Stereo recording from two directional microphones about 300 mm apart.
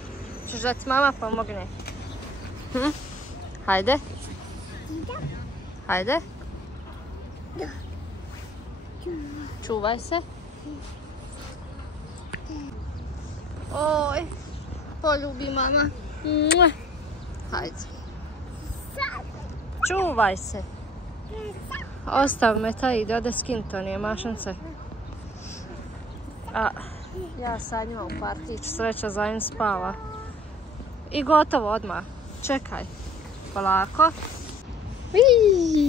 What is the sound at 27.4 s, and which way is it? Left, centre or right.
Speech, centre.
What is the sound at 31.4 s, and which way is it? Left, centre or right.
Speech, centre.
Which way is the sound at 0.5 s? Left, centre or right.
Centre.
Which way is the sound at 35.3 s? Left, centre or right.
Centre.